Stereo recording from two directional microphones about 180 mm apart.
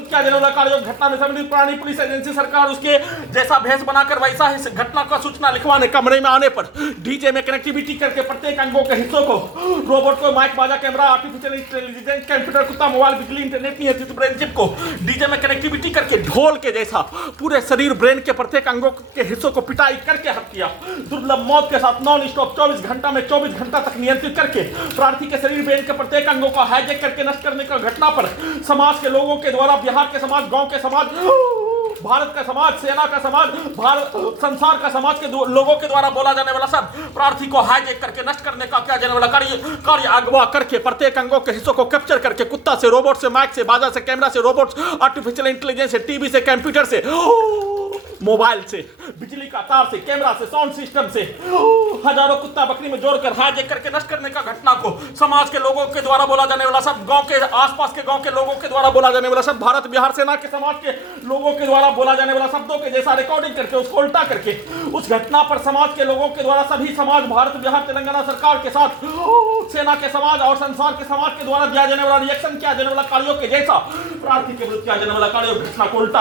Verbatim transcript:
क्या जनौला कार्य घटना में संबंधित पुरानी पुलिस एजेंसी सरकार उसके जैसा भेष बनाकर वैसा ही घटना का सूचना लिखवाने कमरे में आने पर डीजे में कनेक्टिविटी करके प्रत्येक अंगों के हिस्सों को रोबोट को माइक बाजा कैमरा आर्टिफिशियल इंटेलिजेंस कंप्यूटर कुत्ता मोबाइल बिजली इंटरनेट नियंत्रित ब्रेन चिप को डीजे में कनेक्टिविटी करके ढोल के जैसा पूरे शरीर ब्रेन के प्रत्येक अंगों के हिस्सों को पिटाई करके हत्या किया। दुर्लभ मौत के साथ नॉन स्टॉप चौबीस घंटा में चौबीस घंटा तक नियंत्रित करके प्रार्थी के शरीर ब्रेन के प्रत्येक अंगों को हाईजैक करके नष्ट करने का घटना पर समाज के लोगों के द्वारा बिहार के समाज, गांव के समाज, भारत का समाज, सेना का समाज, भारत संसार का समाज के लोगों के द्वारा बोला जाने वाला शब्द प्रार्थी को हाईजैक करके नष्ट करने का क्या जाने वाला कार्य कार्य अगवा करके प्रत्येक अंगों के हिस्सों को कैप्चर करके कुत्ता से, रोबोट से, माइक से, बाजा से, कैमरा से, रोबोट, आर्टिफिशियल इंटेलिजेंस से, टीवी से, कंप्यूटर से, मोबाइल से, बिजली का तार से, कैमरा से, साउंड सिस्टम से हजारों कुत्ता बकरी में जोड़कर हाईजैक करके नष्ट करने का घटना को समाज के लोगों के द्वारा बोला जाने वाला शब्द, गांव के आसपास के गांव के लोगों के द्वारा बोला जाने वाला शब्द, भारत बिहार सेना के समाज के लोगों के द्वारा बोला जाने वाला शब्दों के जैसा रिकॉर्डिंग करके उसको उल्टा करके उस घटना पर समाज के लोगों के द्वारा सभी समाज, भारत बिहार तेलंगाना सरकार के साथ सेना के समाज और संसार के समाज के द्वारा दिया जाने वाला रिएक्शन किया जाने वाला कार्यों के जैसा प्रार्थी के विरुद्ध किया जाने वाला कार्यों घटना को उल्टा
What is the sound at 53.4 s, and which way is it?
Speech, 30° left (ahead or behind).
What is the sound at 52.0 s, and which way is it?
A man's voice, 40° right (ahead or behind).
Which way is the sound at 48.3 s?
10° right (ahead or behind).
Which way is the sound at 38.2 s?
15° left (ahead or behind).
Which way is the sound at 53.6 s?
15° left (ahead or behind).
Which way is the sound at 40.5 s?
5° right (ahead or behind).